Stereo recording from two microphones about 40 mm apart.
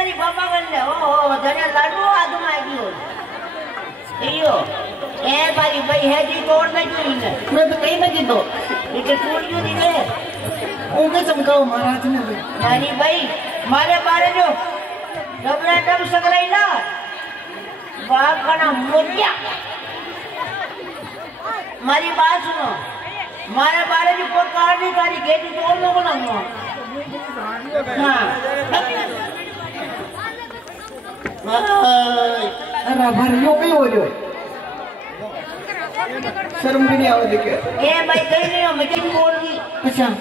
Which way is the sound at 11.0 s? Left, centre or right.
Right.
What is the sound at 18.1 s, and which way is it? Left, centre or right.
Speech, left.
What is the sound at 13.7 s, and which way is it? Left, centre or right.
A man's voice, right.